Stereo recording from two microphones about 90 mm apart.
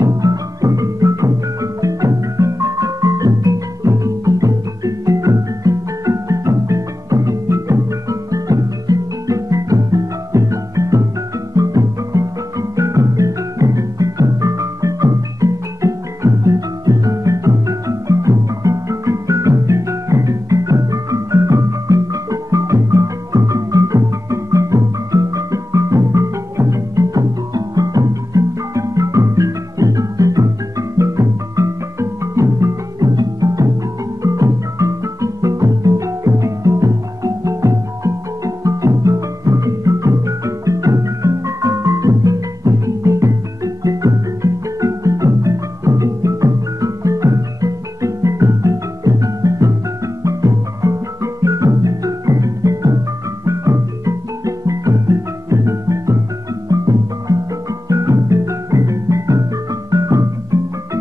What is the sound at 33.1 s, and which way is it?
Music, 45° right (ahead or behind).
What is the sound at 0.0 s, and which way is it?
Music, 40° right (ahead or behind).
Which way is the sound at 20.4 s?
40° right (ahead or behind).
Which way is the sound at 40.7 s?
40° right (ahead or behind).